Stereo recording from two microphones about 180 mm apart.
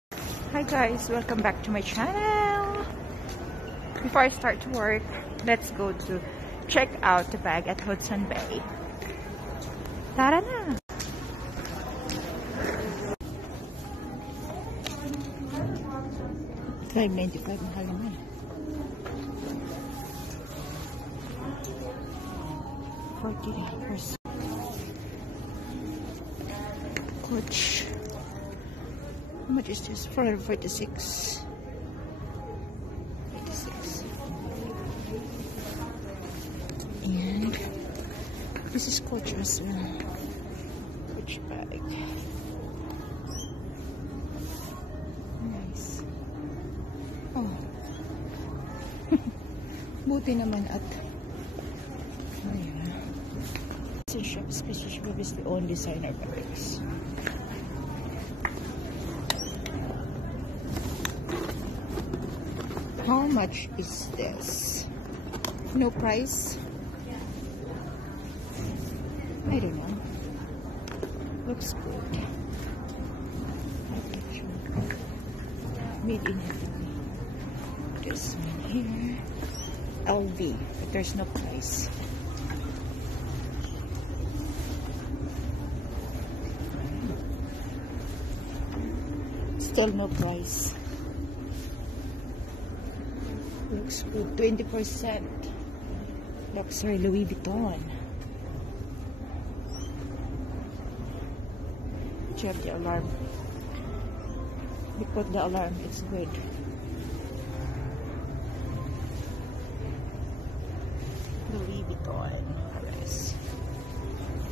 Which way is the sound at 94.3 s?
55° left (ahead or behind).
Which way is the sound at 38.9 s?
65° left (ahead or behind).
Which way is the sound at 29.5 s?
55° left (ahead or behind).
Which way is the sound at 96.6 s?
50° left (ahead or behind).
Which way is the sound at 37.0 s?
60° left (ahead or behind).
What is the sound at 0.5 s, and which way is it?
A woman's voice, 5° left (ahead or behind).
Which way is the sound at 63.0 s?
55° left (ahead or behind).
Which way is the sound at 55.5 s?
45° left (ahead or behind).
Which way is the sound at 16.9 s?
45° left (ahead or behind).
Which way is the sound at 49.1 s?
50° left (ahead or behind).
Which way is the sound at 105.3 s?
35° left (ahead or behind).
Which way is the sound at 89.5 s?
30° left (ahead or behind).